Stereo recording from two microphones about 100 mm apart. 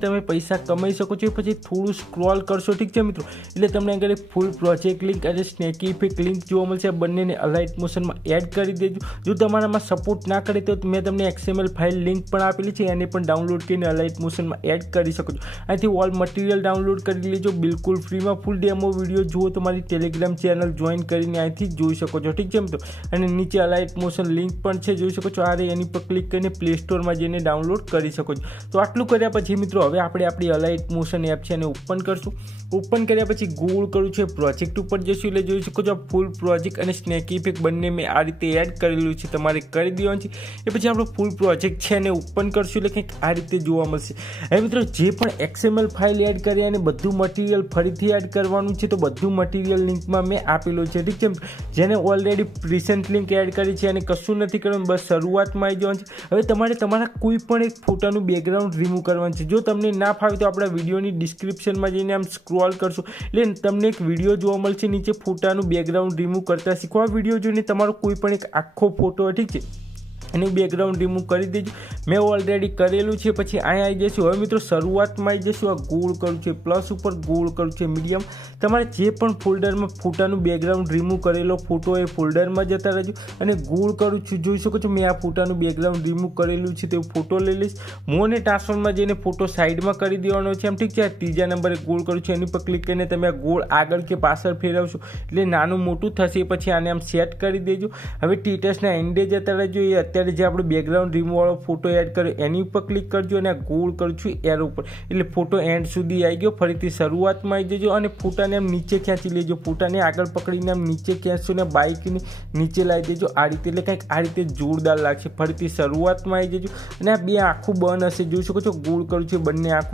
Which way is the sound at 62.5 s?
30° right (ahead or behind).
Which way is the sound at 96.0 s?
10° right (ahead or behind).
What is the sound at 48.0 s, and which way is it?
Speech, 35° right (ahead or behind).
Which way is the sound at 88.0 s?
15° right (ahead or behind).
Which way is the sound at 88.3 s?
5° right (ahead or behind).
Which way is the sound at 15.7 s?
10° right (ahead or behind).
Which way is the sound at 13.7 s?
30° right (ahead or behind).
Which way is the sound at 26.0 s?
20° right (ahead or behind).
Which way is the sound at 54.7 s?
Centre (ahead or behind).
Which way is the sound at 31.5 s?
Centre (ahead or behind).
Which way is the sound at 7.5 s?
5° right (ahead or behind).